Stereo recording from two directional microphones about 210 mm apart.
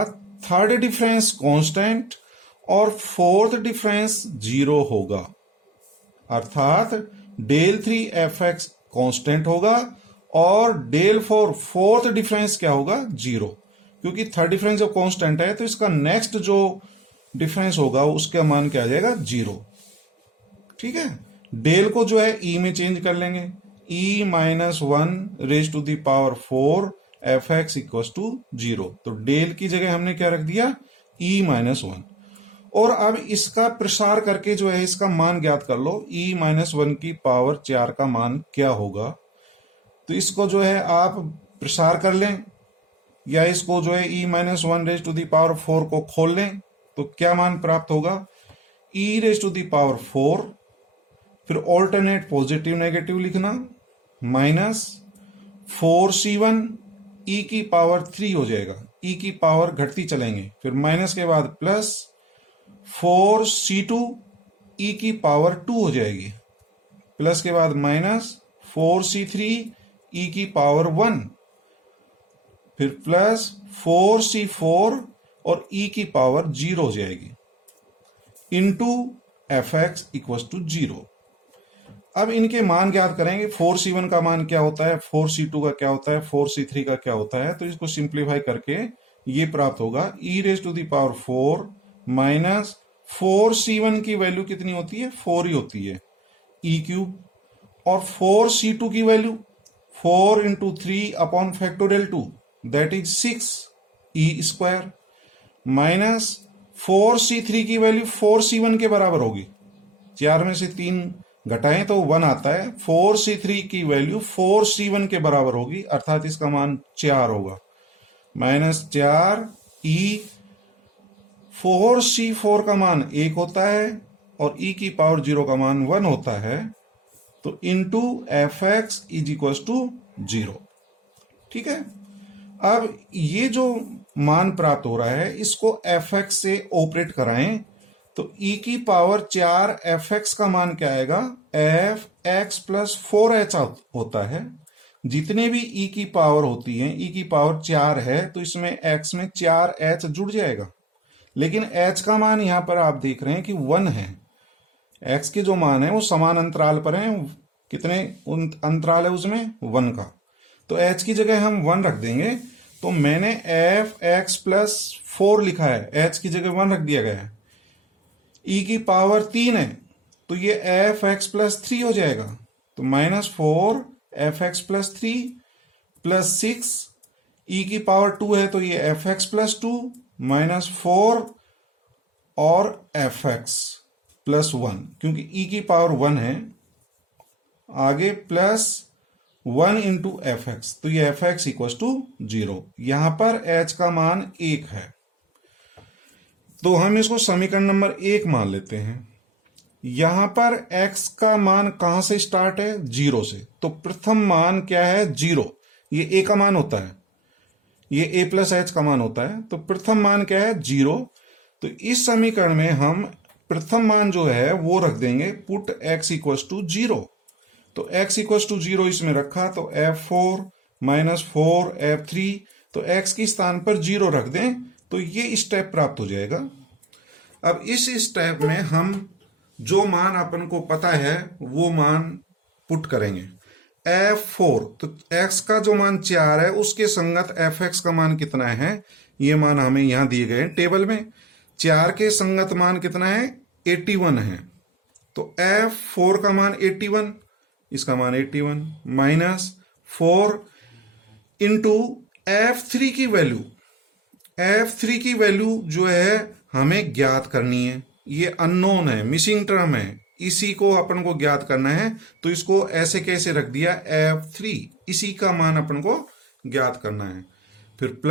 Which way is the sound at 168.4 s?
30° right (ahead or behind).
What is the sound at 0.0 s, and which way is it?
Speech, 35° right (ahead or behind).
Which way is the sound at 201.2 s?
35° right (ahead or behind).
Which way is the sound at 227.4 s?
50° right (ahead or behind).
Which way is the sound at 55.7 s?
30° right (ahead or behind).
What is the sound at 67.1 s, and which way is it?
Speech, 30° right (ahead or behind).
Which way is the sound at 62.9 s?
30° right (ahead or behind).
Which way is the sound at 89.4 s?
30° right (ahead or behind).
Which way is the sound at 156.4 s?
30° right (ahead or behind).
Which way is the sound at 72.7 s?
30° right (ahead or behind).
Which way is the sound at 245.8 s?
50° right (ahead or behind).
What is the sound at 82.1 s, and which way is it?
Speech, 30° right (ahead or behind).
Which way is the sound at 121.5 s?
35° right (ahead or behind).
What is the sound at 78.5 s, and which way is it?
Speech, 30° right (ahead or behind).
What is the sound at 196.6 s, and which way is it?
Speech, 35° right (ahead or behind).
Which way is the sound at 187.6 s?
30° right (ahead or behind).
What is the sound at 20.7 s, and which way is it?
Speech, 30° right (ahead or behind).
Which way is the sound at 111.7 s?
30° right (ahead or behind).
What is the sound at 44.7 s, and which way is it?
Speech, 35° right (ahead or behind).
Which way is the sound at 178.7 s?
30° right (ahead or behind).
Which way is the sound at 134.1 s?
30° right (ahead or behind).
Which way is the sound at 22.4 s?
30° right (ahead or behind).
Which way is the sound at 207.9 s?
35° right (ahead or behind).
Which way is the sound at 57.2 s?
30° right (ahead or behind).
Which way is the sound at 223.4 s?
35° right (ahead or behind).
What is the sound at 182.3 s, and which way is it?
Speech, 30° right (ahead or behind).